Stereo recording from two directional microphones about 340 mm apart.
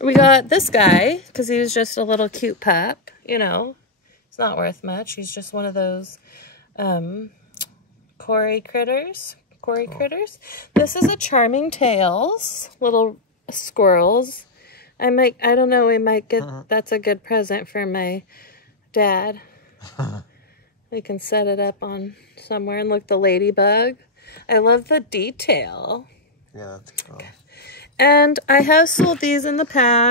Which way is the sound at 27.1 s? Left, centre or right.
Left.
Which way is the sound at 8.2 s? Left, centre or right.
Left.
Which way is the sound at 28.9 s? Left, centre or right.
Centre.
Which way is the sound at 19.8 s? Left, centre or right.
Centre.